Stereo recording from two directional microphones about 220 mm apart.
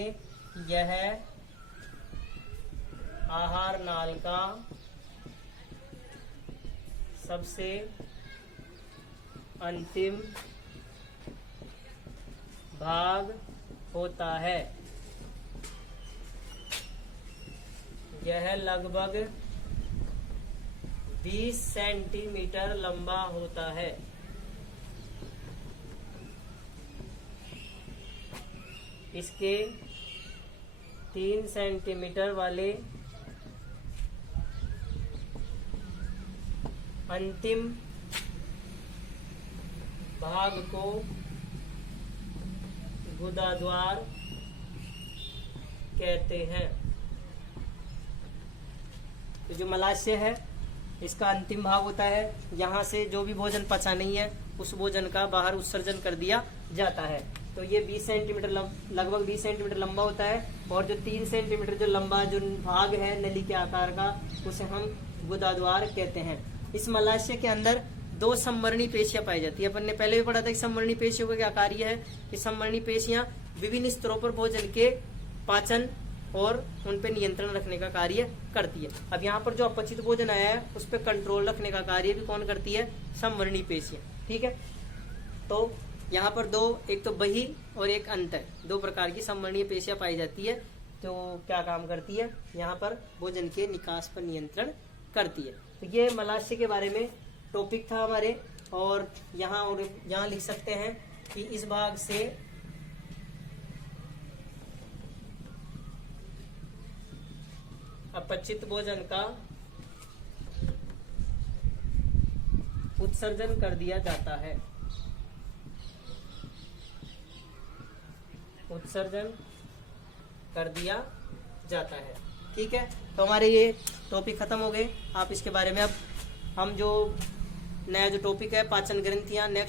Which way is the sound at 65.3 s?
10° left (ahead or behind).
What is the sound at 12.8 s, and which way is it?
Speech, 5° left (ahead or behind).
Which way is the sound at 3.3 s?
15° left (ahead or behind).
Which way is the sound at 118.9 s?
Centre (ahead or behind).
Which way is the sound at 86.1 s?
15° left (ahead or behind).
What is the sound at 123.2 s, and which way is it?
A woman's voice, 15° left (ahead or behind).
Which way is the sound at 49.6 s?
15° left (ahead or behind).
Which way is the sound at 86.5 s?
15° left (ahead or behind).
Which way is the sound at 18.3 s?
15° left (ahead or behind).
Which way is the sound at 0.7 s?
15° left (ahead or behind).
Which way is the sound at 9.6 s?
5° left (ahead or behind).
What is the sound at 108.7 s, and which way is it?
A woman's voice, 5° left (ahead or behind).